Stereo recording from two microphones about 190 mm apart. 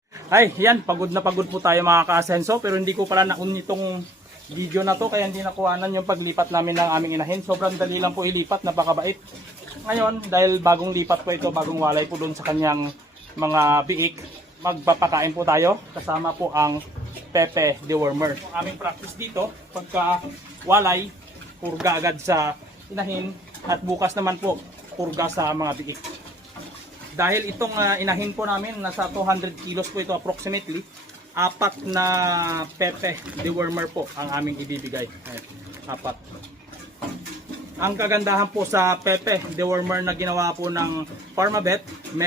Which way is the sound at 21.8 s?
15° right (ahead or behind).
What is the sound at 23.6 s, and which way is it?
Speech, 15° right (ahead or behind).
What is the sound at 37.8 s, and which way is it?
Speech, 15° right (ahead or behind).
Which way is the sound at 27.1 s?
15° right (ahead or behind).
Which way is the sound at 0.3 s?
15° right (ahead or behind).